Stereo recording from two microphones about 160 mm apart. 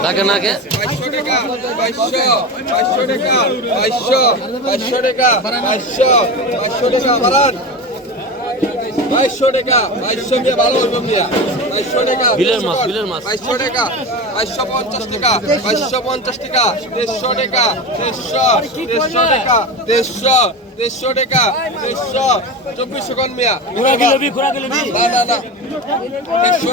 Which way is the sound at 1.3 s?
90° left.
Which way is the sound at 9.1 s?
45° left (ahead or behind).